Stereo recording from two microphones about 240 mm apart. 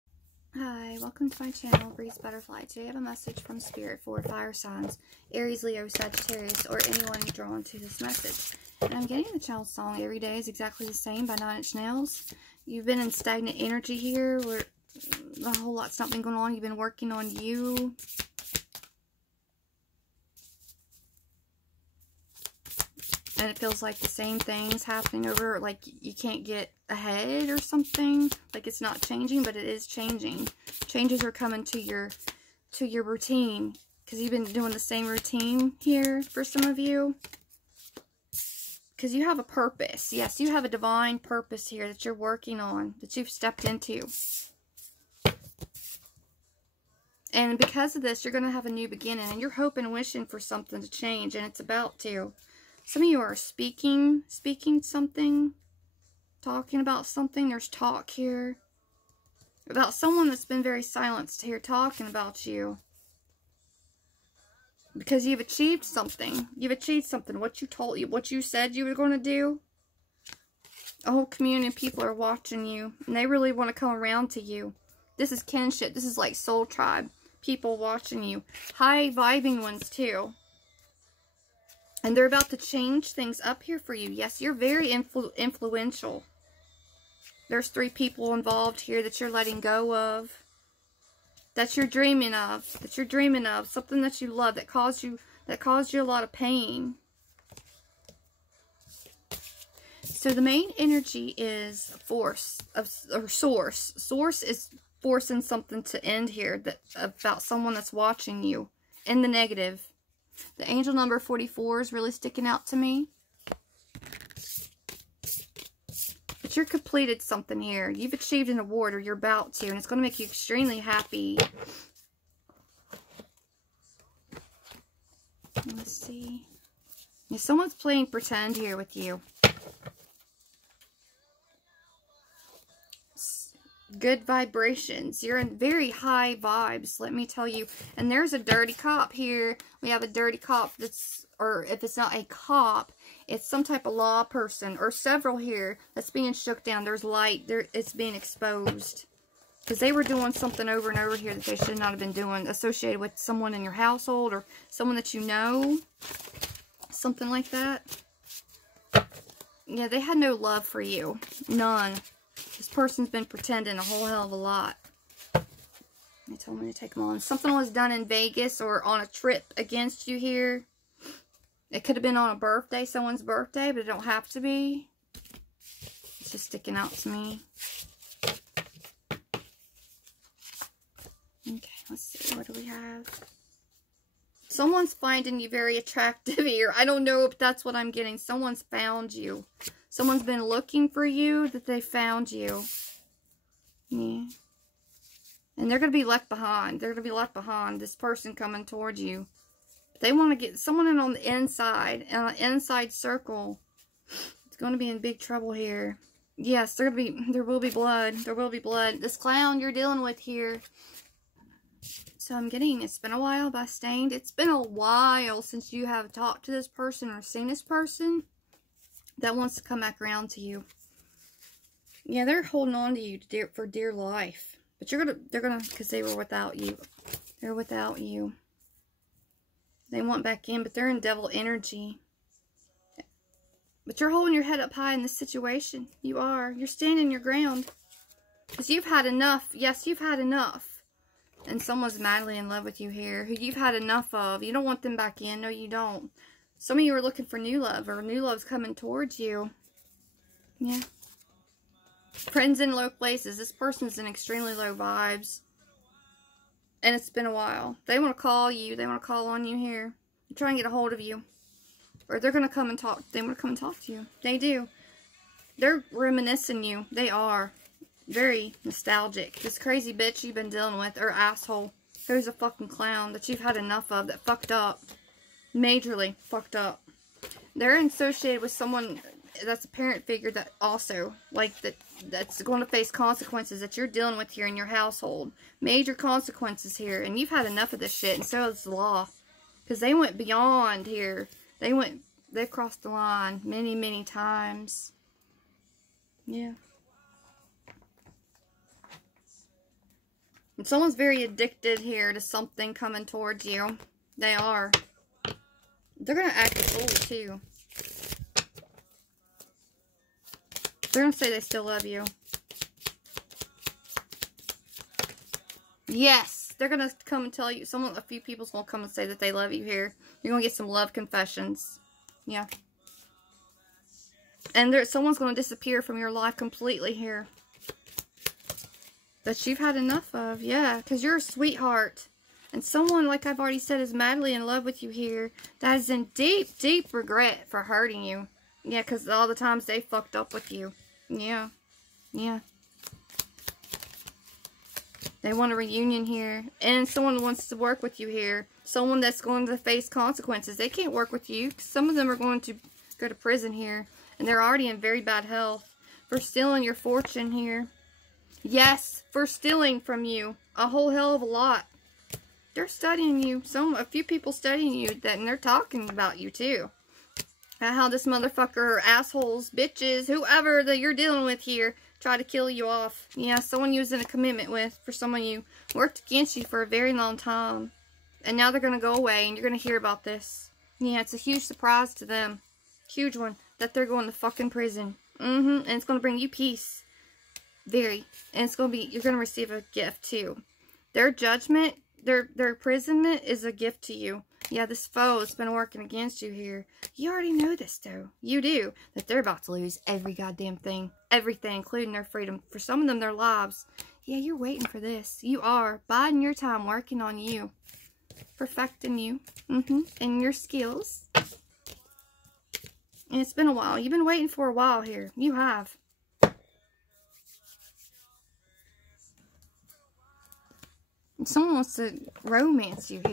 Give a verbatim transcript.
Hi, welcome to my channel, Breeze Butterfly. Today I have a message from Spirit for fire signs, Aries, Leo, Sagittarius, or anyone drawn to this message. And I'm getting the channel song Every Day is Exactly the Same by Nine Inch Nails. You've been in stagnant energy here where a whole lot's not been going on. You've been working on you. And it feels like the same thing's happening over, like you can't get ahead or something. Like it's not changing, but it is changing. Changes are coming to your to your routine. Because you've been doing the same routine here for some of you. Because you have a purpose. Yes, you have a divine purpose here that you're working on. That you've stepped into. And because of this, you're going to have a new beginning. And you're hoping and wishing for something to change. And it's about to. Some of you are speaking, speaking something, talking about something. There's talk here about someone that's been very silenced here talking about you. Because you've achieved something. You've achieved something. What you told you, what you said you were going to do. A whole community of people are watching you. And they really want to come around to you. This is kinship. This is like soul tribe. People watching you. High vibing ones too. And they're about to change things up here for you. Yes, you're very influ influential. There's three people involved here that you're letting go of. That you're dreaming of. That you're dreaming of. Something that you love that caused you, that caused you a lot of pain. So the main energy is force. Of, or source. Source is forcing something to end here. That about someone that's watching you. In the negative. The angel number forty-four is really sticking out to me. But you're completed something here. You've achieved an award, or you're about to, and it's going to make you extremely happy. Let's see. Yeah, someone's playing pretend here with you. Good vibrations. You're in very high vibes, let me tell you. And there's a dirty cop here. We have a dirty cop that's, or if it's not a cop, it's some type of law person, or several here that's being shook down. There's light. There, it's being exposed. Because they were doing something over and over here that they should not have been doing, associated with someone in your household or someone that you know. Something like that. Yeah, they had no love for you. None. This person's been pretending a whole hell of a lot. They told me to take them on. Something was done in Vegas or on a trip against you here. It could have been on a birthday, someone's birthday, but it don't have to be. It's just sticking out to me. Okay, let's see. What do we have? Someone's finding you very attractive here. I don't know if that's what I'm getting. Someone's found you. Someone's been looking for you, that they found you. Yeah. And they're going to be left behind. They're going to be left behind. This person coming towards you. They want to get someone in on the inside. In an inside circle. It's going to be in big trouble here. Yes, there, gonna be, there will be blood. There will be blood. This clown you're dealing with here. So I'm getting It's Been a While by Stained. It's been a while since you have talked to this person or seen this person that wants to come back around to you. Yeah, they're holding on to you to dear, for dear life. But you're gonna, they're gonna, because they were without you. They're without you. They want back in, but they're in devil energy. But you're holding your head up high in this situation. You are. You're standing your ground. Because you've had enough. Yes, you've had enough. And someone's madly in love with you here, who you've had enough of. You don't want them back in. No, you don't. Some of you are looking for new love, or new love's coming towards you. Yeah. Friends in low places. This person's in extremely low vibes. And it's been a while. They want to call you. They want to call on you here. They're trying to get a hold of you. Or they're going to come and talk. They want to come and talk to you. They do. They're reminiscing you. They are. Very nostalgic. This crazy bitch you've been dealing with, or asshole, who's a fucking clown that you've had enough of, that fucked up. Majorly fucked up. They're associated with someone that's a parent figure that also, like, that that's going to face consequences that you're dealing with here in your household. Major consequences here. And you've had enough of this shit, and so is the law. Because they went beyond here. They went, they crossed the line many, many times. Yeah. And someone's very addicted here to something coming towards you. They are. They're going to act a fool, too. They're going to say they still love you. Yes. They're going to come and tell you. Someone, a few people's going to come and say that they love you here. You're going to get some love confessions. Yeah. And there, someone's going to disappear from your life completely here. That you've had enough of. Yeah. Because you're a sweetheart. And someone, like I've already said, is madly in love with you here. That is in deep, deep regret for hurting you. Yeah, because all the times they fucked up with you. Yeah. Yeah. They want a reunion here. And someone wants to work with you here. Someone that's going to face consequences. They can't work with you. Some of them are going to go to prison here. And they're already in very bad health. For stealing your fortune here. Yes, for stealing from you. A whole hell of a lot. They're studying you. Some, a few people studying you. That, and they're talking about you too. How this motherfucker, assholes, bitches, whoever that you're dealing with here, try to kill you off. Yeah, someone you was in a commitment with, for someone you worked against you for a very long time. And now they're going to go away, and you're going to hear about this. Yeah, it's a huge surprise to them. Huge one. That they're going to fucking prison. Mm-hmm. And it's going to bring you peace. Very. And it's going to be, you're going to receive a gift, too. Their judgment, their, their imprisonment is a gift to you. Yeah, this foe has been working against you here. You already know this, though. You do. That they're about to lose every goddamn thing. Everything, including their freedom. For some of them, their lives. Yeah, you're waiting for this. You are. Biding your time, working on you. Perfecting you. Mm-hmm. And your skills. And it's been a while. You've been waiting for a while here. You have. Someone wants to romance you here.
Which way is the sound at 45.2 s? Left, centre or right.
Right.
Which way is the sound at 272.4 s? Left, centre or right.
Left.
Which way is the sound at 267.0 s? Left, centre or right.
Left.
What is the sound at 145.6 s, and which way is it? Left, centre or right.
Speech, centre.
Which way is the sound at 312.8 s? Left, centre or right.
Right.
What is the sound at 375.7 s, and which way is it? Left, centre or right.
A woman's voice, centre.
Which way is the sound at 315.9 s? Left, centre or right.
Centre.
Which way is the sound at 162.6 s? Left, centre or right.
Centre.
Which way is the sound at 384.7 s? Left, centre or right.
Left.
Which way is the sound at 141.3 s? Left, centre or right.
Centre.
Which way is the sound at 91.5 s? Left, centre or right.
Centre.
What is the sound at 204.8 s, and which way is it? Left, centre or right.
Speech, left.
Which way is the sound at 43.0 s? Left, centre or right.
Centre.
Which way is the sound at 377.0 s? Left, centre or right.
Left.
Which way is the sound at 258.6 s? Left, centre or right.
Left.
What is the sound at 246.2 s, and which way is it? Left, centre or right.
Speech, left.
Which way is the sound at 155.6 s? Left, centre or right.
Right.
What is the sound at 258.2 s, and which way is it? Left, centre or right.
Speech, left.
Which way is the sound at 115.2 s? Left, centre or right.
Right.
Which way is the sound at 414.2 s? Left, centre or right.
Centre.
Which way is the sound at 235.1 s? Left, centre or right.
Left.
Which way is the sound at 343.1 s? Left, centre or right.
Right.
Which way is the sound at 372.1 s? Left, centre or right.
Left.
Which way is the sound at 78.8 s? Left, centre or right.
Centre.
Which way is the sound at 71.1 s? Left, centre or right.
Centre.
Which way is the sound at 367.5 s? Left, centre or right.
Centre.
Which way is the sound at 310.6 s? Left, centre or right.
Right.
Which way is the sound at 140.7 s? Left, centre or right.
Centre.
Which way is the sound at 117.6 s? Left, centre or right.
Centre.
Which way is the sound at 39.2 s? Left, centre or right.
Left.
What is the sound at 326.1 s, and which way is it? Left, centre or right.
Speech, left.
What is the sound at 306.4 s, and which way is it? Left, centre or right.
Speech, right.